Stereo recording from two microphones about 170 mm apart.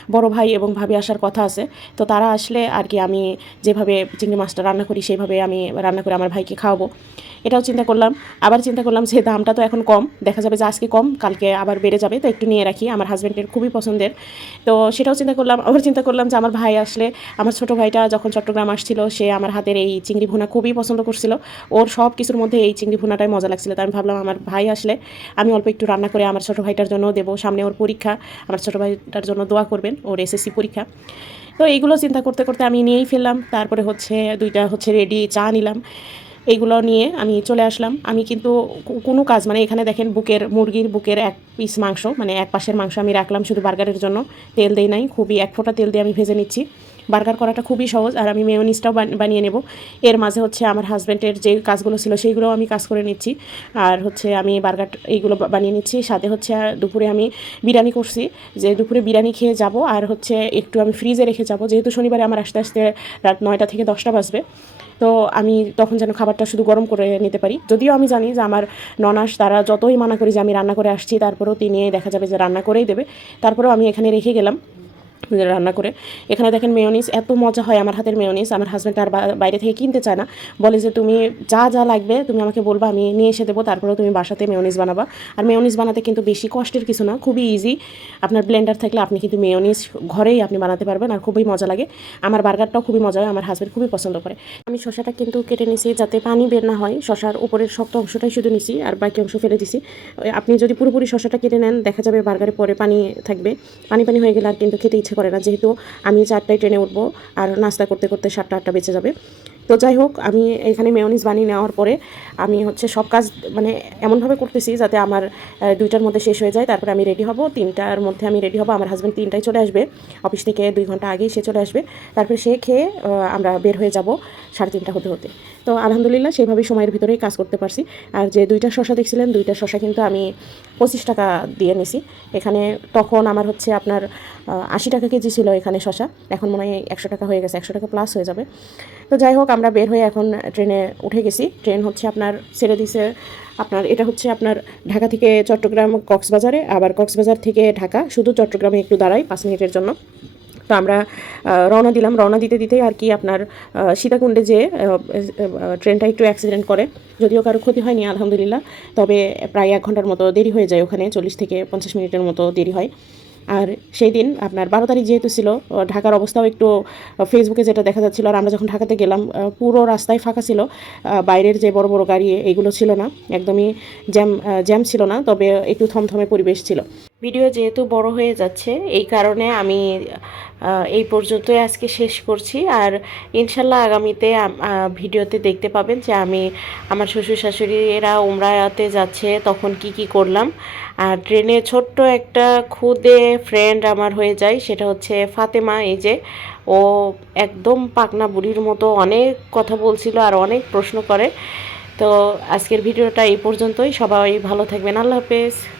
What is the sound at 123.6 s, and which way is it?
A woman's voice, 10° right (ahead or behind).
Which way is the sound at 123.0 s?
Centre (ahead or behind).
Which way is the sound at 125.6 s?
5° right (ahead or behind).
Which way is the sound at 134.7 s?
10° right (ahead or behind).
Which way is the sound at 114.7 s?
15° right (ahead or behind).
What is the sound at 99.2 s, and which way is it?
A woman's voice, 5° right (ahead or behind).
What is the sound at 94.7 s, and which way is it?
Speech, 10° right (ahead or behind).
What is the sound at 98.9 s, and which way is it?
A woman's voice, 5° left (ahead or behind).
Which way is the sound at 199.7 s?
35° right (ahead or behind).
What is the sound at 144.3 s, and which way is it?
A woman's voice, 5° left (ahead or behind).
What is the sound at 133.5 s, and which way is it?
A woman's voice, 10° right (ahead or behind).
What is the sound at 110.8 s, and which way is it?
A woman's voice, 5° right (ahead or behind).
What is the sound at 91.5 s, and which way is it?
A woman's voice, 5° left (ahead or behind).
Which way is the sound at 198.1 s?
10° right (ahead or behind).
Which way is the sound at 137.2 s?
10° right (ahead or behind).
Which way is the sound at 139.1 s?
10° right (ahead or behind).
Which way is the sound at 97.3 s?
Centre (ahead or behind).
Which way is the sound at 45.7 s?
5° left (ahead or behind).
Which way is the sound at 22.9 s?
5° left (ahead or behind).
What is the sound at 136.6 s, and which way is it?
A woman's voice, 15° right (ahead or behind).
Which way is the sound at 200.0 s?
15° right (ahead or behind).